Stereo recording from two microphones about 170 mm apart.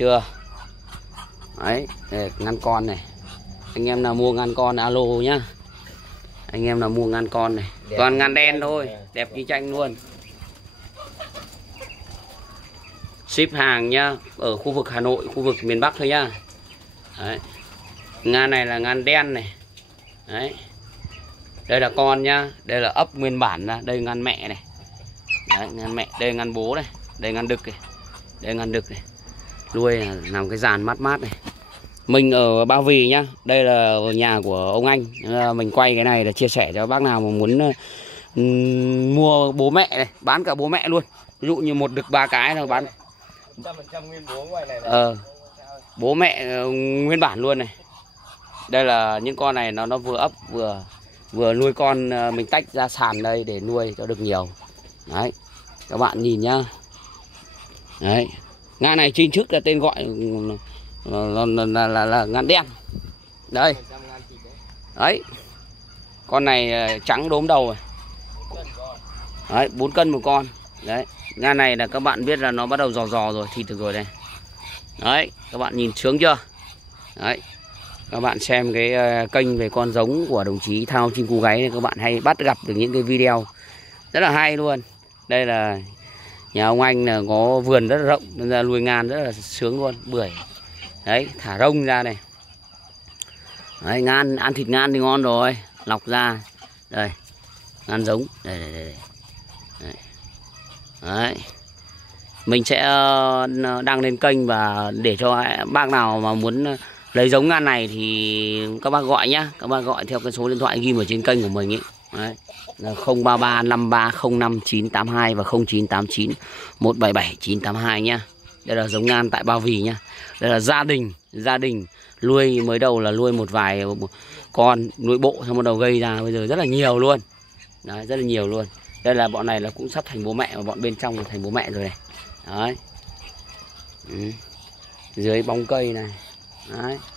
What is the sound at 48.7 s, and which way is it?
Speech, centre (ahead or behind).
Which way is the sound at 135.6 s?
15° left (ahead or behind).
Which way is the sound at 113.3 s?
Centre (ahead or behind).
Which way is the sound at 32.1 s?
35° left (ahead or behind).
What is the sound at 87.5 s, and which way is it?
Speech, centre (ahead or behind).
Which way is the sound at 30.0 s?
Centre (ahead or behind).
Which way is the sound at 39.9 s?
20° left (ahead or behind).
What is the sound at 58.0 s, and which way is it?
A man's voice, 50° left (ahead or behind).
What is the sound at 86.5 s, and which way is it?
Speech, 20° left (ahead or behind).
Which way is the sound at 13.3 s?
5° left (ahead or behind).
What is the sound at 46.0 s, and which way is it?
Speech, 5° left (ahead or behind).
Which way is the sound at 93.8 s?
15° left (ahead or behind).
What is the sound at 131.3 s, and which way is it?
Speech, 20° left (ahead or behind).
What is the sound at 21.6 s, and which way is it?
Speech, 5° right (ahead or behind).